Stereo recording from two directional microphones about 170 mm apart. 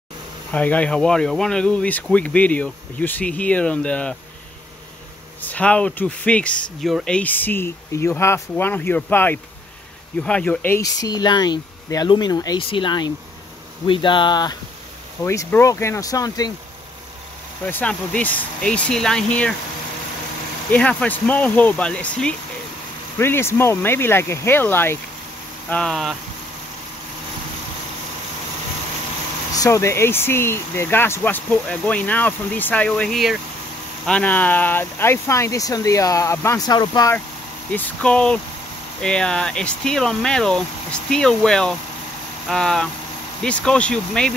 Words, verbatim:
Hi guys, how are you? I want to do this quick video you see here on the how to fix your A C. You have one of your pipe, you have your A C line, the aluminum A C line with a or it's broken or something. For example, this A C line here, it have a small hole, but it's really small, maybe like a hair like uh, so the A C, the gas was going out from this side over here, and uh, I find this on the uh, Advanced Auto Part. It's called uh, a steel on metal, steel well. Uh, this costs you maybe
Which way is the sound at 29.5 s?
20° left (ahead or behind).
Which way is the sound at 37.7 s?
5° left (ahead or behind).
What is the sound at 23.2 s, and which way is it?
Speech, 15° left (ahead or behind).